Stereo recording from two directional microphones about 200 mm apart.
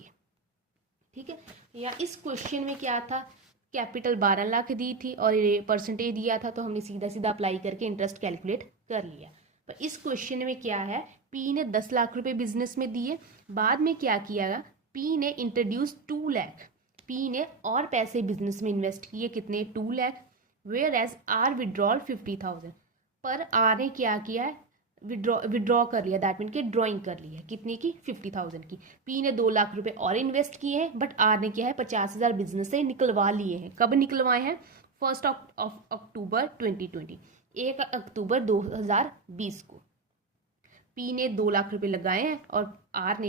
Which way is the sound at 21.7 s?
45° right (ahead or behind).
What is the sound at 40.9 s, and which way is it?
A woman's voice, 45° right (ahead or behind).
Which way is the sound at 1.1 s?
35° right (ahead or behind).